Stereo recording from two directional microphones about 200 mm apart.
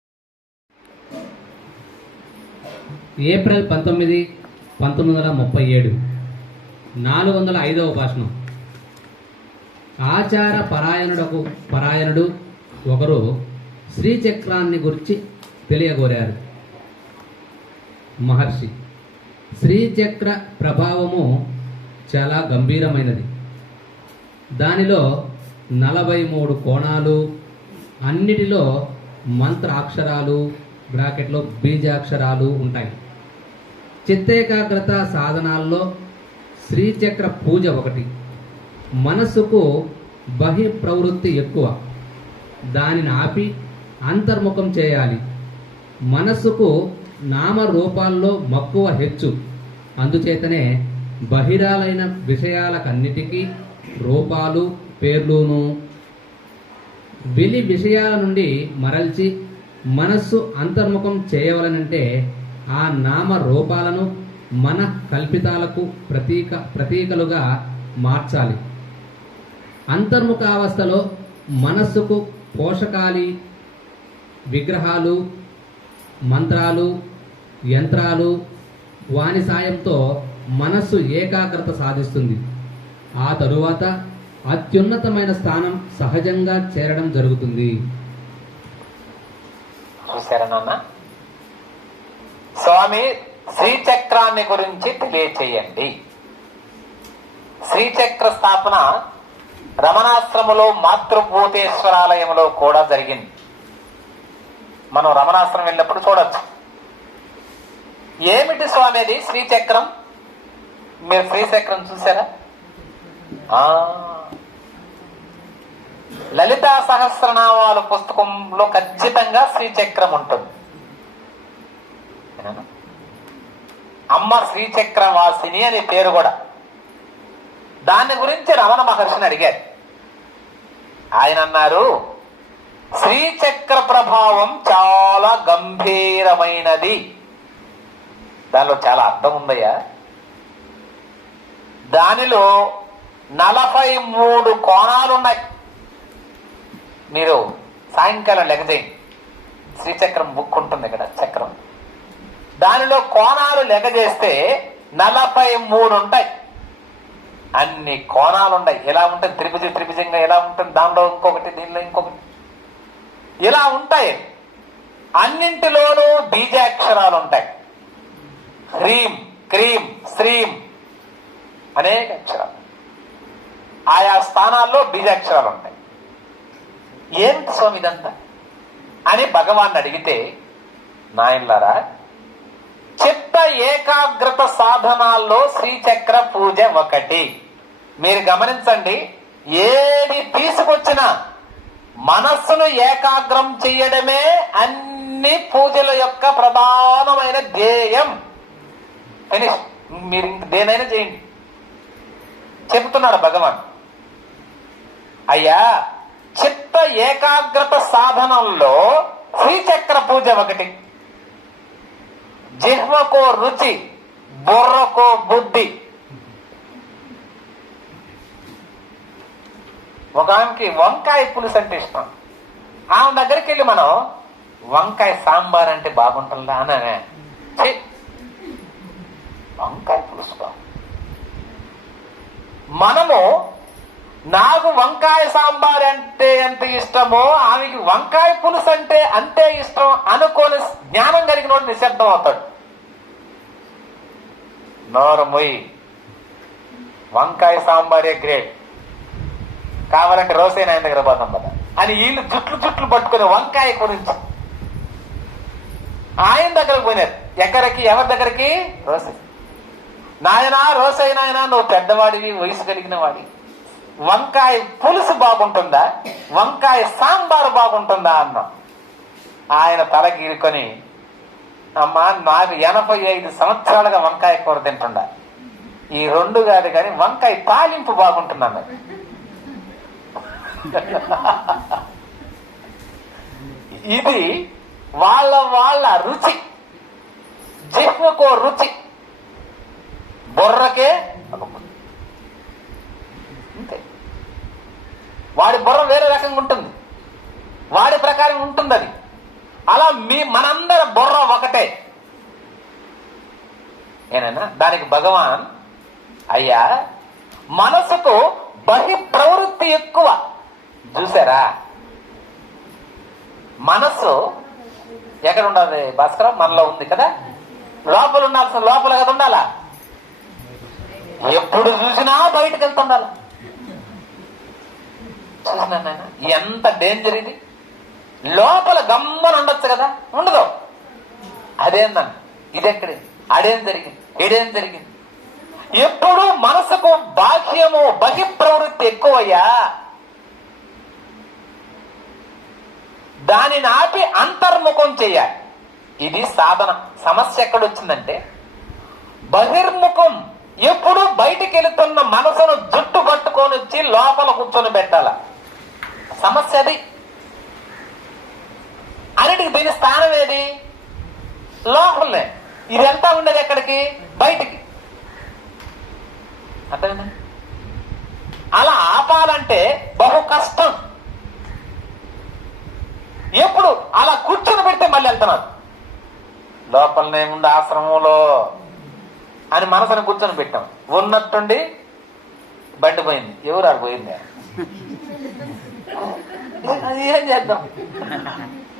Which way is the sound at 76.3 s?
30° left (ahead or behind).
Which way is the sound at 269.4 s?
10° right (ahead or behind).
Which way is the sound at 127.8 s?
10° right (ahead or behind).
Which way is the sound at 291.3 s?
10° right (ahead or behind).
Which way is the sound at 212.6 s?
15° right (ahead or behind).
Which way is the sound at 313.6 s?
10° right (ahead or behind).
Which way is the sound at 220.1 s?
15° right (ahead or behind).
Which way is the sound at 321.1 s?
10° right (ahead or behind).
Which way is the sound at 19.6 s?
30° left (ahead or behind).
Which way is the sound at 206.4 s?
10° right (ahead or behind).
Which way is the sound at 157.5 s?
10° right (ahead or behind).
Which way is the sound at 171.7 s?
10° right (ahead or behind).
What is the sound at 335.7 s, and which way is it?
Speech, 10° right (ahead or behind).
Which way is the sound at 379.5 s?
10° right (ahead or behind).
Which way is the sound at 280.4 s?
10° right (ahead or behind).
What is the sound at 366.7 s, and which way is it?
A man's voice, 10° right (ahead or behind).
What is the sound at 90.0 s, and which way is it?
Speech, 10° right (ahead or behind).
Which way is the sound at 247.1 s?
10° right (ahead or behind).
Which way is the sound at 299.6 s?
10° right (ahead or behind).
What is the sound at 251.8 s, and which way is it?
A man's voice, 10° right (ahead or behind).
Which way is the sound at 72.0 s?
30° left (ahead or behind).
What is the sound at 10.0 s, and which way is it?
Speech, 35° left (ahead or behind).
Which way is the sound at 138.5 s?
15° right (ahead or behind).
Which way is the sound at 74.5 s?
30° left (ahead or behind).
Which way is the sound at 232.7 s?
10° right (ahead or behind).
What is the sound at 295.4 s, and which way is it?
Speech, 10° right (ahead or behind).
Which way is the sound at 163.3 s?
10° right (ahead or behind).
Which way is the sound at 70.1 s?
30° left (ahead or behind).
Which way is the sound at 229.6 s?
10° right (ahead or behind).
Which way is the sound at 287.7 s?
10° right (ahead or behind).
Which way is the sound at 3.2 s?
30° left (ahead or behind).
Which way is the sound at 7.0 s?
35° left (ahead or behind).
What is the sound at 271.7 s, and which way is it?
A man's voice, 10° right (ahead or behind).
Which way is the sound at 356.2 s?
10° right (ahead or behind).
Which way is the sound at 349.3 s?
10° right (ahead or behind).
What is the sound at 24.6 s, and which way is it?
Speech, 30° left (ahead or behind).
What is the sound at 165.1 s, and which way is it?
A man's voice, 10° right (ahead or behind).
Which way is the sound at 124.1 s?
10° right (ahead or behind).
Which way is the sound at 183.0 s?
10° right (ahead or behind).